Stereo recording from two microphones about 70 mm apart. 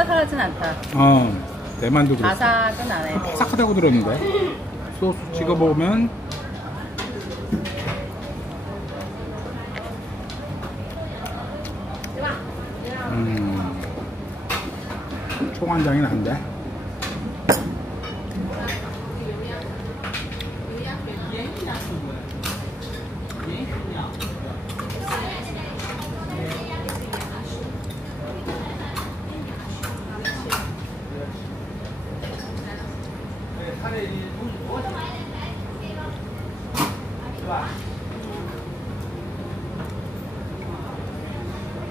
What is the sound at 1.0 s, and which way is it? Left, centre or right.
Speech, left.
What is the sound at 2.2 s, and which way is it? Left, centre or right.
A woman's voice, centre.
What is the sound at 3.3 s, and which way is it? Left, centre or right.
Speech, left.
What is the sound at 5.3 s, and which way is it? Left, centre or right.
Speech, centre.